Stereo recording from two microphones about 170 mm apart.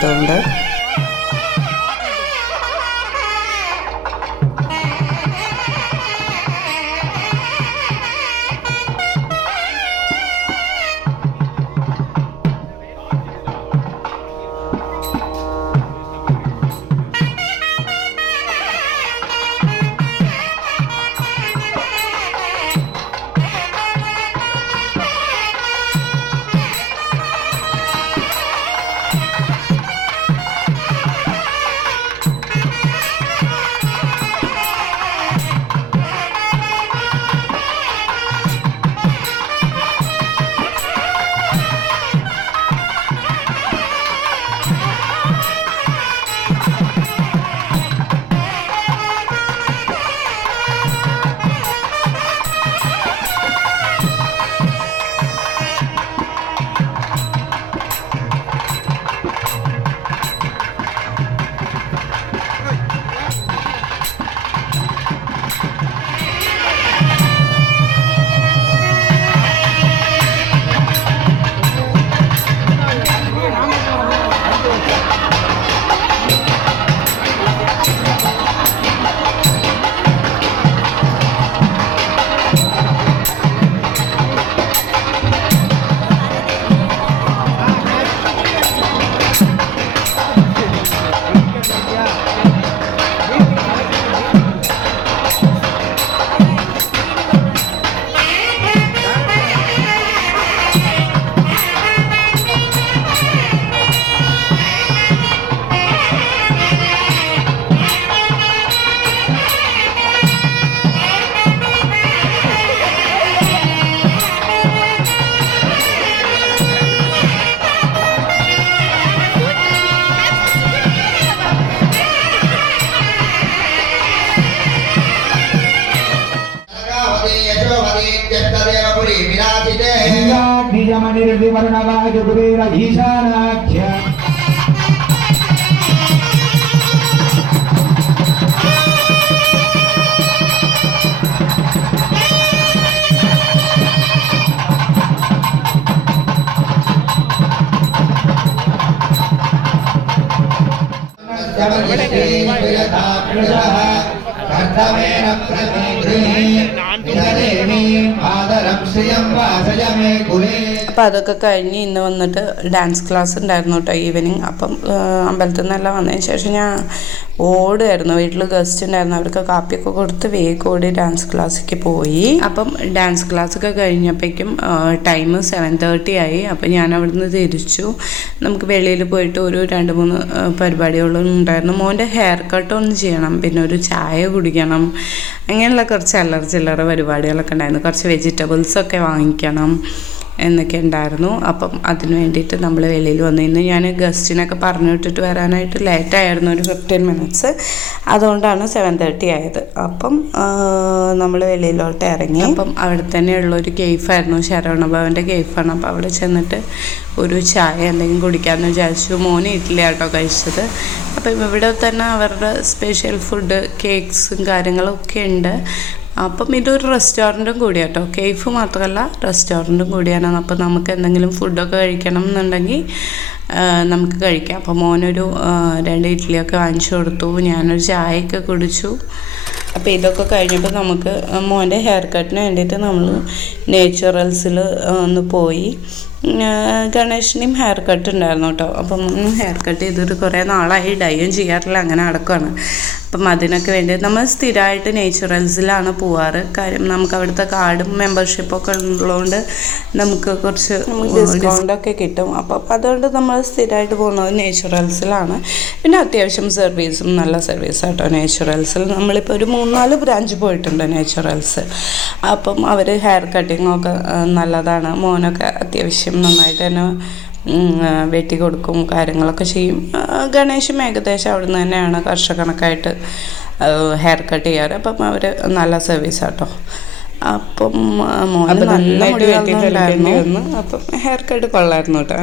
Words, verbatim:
കൊടുത്തിട്ടുണ്ട്. ईशानाख्य അപ്പോൾ അതൊക്കെ കഴിഞ്ഞ് ഇന്ന് വന്നിട്ട് ഡാൻസ് ക്ലാസ് ഉണ്ടായിരുന്നു കേട്ടോ ഈവനിങ്. അപ്പം അമ്പലത്തിൽ നിന്നെല്ലാം വന്നതിന് ശേഷം ഞാൻ ഓടുമായിരുന്നു. വീട്ടിൽ ഗസ്റ്റ് ഉണ്ടായിരുന്നു, അവർക്ക് കാപ്പിയൊക്കെ കൊടുത്ത് വേഗം ഓടി ഡാൻസ് ക്ലാസ്സിലേക്ക് പോയി. അപ്പം ഡാൻസ് ക്ലാസ്സൊക്കെ കഴിഞ്ഞപ്പോഴേക്കും ടൈം സെവൻ തേർട്ടി ആയി. അപ്പം ഞാൻ അവിടുന്ന് തിരിച്ചു. നമുക്ക് വെളിയിൽ പോയിട്ട് ഒരു രണ്ട് മൂന്ന് പരിപാടികളും ഉണ്ടായിരുന്നു. മോൻ്റെ ഹെയർ കട്ട് ഒന്ന് ചെയ്യണം, പിന്നെ ഒരു ചായ കുടിക്കണം, അങ്ങനെയുള്ള കുറച്ച് അല്ലറ ചില്ലറ പരിപാടികളൊക്കെ ഉണ്ടായിരുന്നു. കുറച്ച് വെജിറ്റബിൾസൊക്കെ വാങ്ങിക്കണം എന്നൊക്കെ ഉണ്ടായിരുന്നു. അപ്പം അതിന് വേണ്ടിയിട്ട് നമ്മൾ വെളിയിൽ വന്നു. ഇന്ന് ഞാൻ ഗസ്റ്റിനൊക്കെ പറഞ്ഞു വിട്ടിട്ട് വരാനായിട്ട് ലേറ്റായിരുന്നു, ഒരു ഫിഫ്റ്റീൻ മിനിറ്റ്സ്. അതുകൊണ്ടാണ് സെവൻ തേർട്ടി ആയത്. അപ്പം നമ്മൾ വെളിയിലോട്ട് ഇറങ്ങി. അപ്പം അവിടെ തന്നെയുള്ളൊരു കേഫായിരുന്നു, ശരവണ ഭവൻ്റെ കേഫാണ്. അപ്പോൾ അവിടെ ചെന്നിട്ട് ഒരു ചായ എന്തെങ്കിലും കുടിക്കാമെന്ന് വിചാരിച്ചു. മോന് ഇഡ്ഡലി ആട്ടോ കഴിച്ചത്. അപ്പം ഇവിടെ തന്നെ അവരുടെ സ്പെഷ്യൽ ഫുഡ് കേക്ക്സും കാര്യങ്ങളൊക്കെ ഉണ്ട്. അപ്പം ഇതൊരു റെസ്റ്റോറൻറ്റും കൂടിയാട്ടോ, കേഫ് മാത്രമല്ല റെസ്റ്റോറൻറ്റും കൂടിയാണ്. അപ്പം നമുക്ക് എന്തെങ്കിലും ഫുഡൊക്കെ കഴിക്കണം എന്നുണ്ടെങ്കിൽ നമുക്ക് കഴിക്കാം. അപ്പോൾ മോനൊരു രണ്ട് ഇഡ്ഡലിയൊക്കെ വാങ്ങിച്ചു കൊടുത്തു, ഞാനൊരു ചായയൊക്കെ കുടിച്ചു. അപ്പോൾ ഇതൊക്കെ കഴിഞ്ഞപ്പോൾ നമുക്ക് മോൻ്റെ ഹെയർ കട്ടിന് വേണ്ടിയിട്ട് നമ്മൾ നേച്ചുറൽസിൽ ഒന്ന് പോയി. ഗണേഷിനെയും ഹെയർ കട്ട് ഉണ്ടായിരുന്നു കേട്ടോ. അപ്പം ഹെയർ കട്ട് ചെയ്തിട്ട് കുറേ നാളായി ഡൈയും ചെയ്യാറില്ല, അങ്ങനെ നടക്കുകയാണ്. അപ്പം അതിനൊക്കെ വേണ്ടി നമ്മൾ സ്ഥിരമായിട്ട് നേച്ചുറൽസിലാണ് പോവാറ്. കാര്യം നമുക്ക് അവിടുത്തെ കാർഡും മെമ്പർഷിപ്പൊക്കെ ഉള്ളതുകൊണ്ട് നമുക്ക് കുറച്ച് ഡിസ്കൗണ്ടൊക്കെ കിട്ടും. അപ്പം അതുകൊണ്ട് നമ്മൾ സ്ഥിരമായിട്ട് പോകുന്നത് നേച്ചുറൽസിലാണ്. പിന്നെ അത്യാവശ്യം സർവീസും നല്ല സർവീസാണ് കേട്ടോ നേച്ചുറൽസിൽ. നമ്മളിപ്പോൾ ഒരു മൂന്നാല് ബ്രാഞ്ച് പോയിട്ടുണ്ട് നേച്ചുറൽസ്. അപ്പം അവർ ഹെയർ കട്ടിങ്ങൊക്കെ നല്ലതാണ്. മോനൊക്കെ അത്യാവശ്യം നന്നായിട്ട് തന്നെ വെട്ടി കൊടുക്കും, കാര്യങ്ങളൊക്കെ ചെയ്യും. ഗണേശും ഏകദേശം അവിടെ നിന്ന് തന്നെയാണ് വർഷക്കണക്കായിട്ട് ഹെയർ കട്ട് ചെയ്യാറ്. അപ്പം അവർ നല്ല സർവീസാട്ടോ. അപ്പം മോന് നന്നായിട്ട് വെട്ടി കളിക്കേണ്ടി വന്നു. അപ്പം ഹെയർ കട്ട് കൊള്ളായിരുന്നു കേട്ടോ.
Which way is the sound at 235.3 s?
10° left (ahead or behind).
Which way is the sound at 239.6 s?
10° left (ahead or behind).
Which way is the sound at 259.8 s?
15° left (ahead or behind).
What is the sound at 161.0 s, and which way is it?
A woman's voice, 15° left (ahead or behind).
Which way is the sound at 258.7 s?
Centre (ahead or behind).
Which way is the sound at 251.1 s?
Centre (ahead or behind).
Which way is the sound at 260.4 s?
5° left (ahead or behind).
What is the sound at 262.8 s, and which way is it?
A man's voice, 15° left (ahead or behind).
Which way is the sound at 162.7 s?
15° left (ahead or behind).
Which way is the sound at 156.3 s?
40° left (ahead or behind).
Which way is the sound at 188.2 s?
10° left (ahead or behind).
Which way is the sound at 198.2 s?
5° right (ahead or behind).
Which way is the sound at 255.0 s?
5° left (ahead or behind).